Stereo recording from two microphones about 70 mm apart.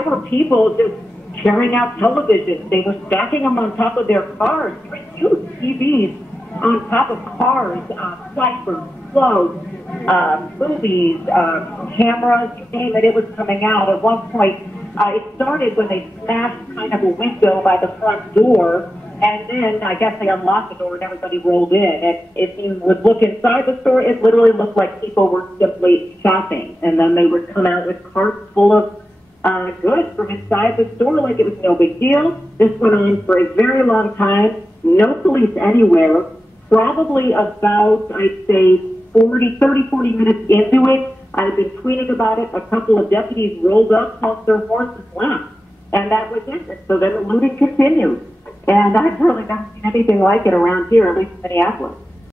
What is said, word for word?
There were people just carrying out televisions. They were stacking them on top of their cars, huge T Vs on top of cars, uh, diapers, clothes, uh, movies, uh, cameras, you name it, it was coming out. At one point, uh, it started when they smashed kind of a window by the front door, and then I guess they unlocked the door and everybody rolled in. And if you would look inside the store, it literally looked like people were simply shopping. And then they would come out with carts full of uh, goods from inside the store like it was no big deal. This went on for a very long time. No police anywhere. Probably about, I'd say, forty, thirty, forty minutes into it, I've been tweeting about it. A couple of deputies rolled up, honked their horns, and left. And that was it. So then the looting continued. And I've really not seen anything like it around here, at least in Minneapolis.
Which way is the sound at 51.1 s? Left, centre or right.
Left.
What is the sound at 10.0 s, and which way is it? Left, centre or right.
A woman's voice, centre.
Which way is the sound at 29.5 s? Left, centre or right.
Left.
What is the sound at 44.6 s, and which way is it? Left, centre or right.
Speech, centre.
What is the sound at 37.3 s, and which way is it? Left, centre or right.
Speech, left.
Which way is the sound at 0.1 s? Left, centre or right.
Centre.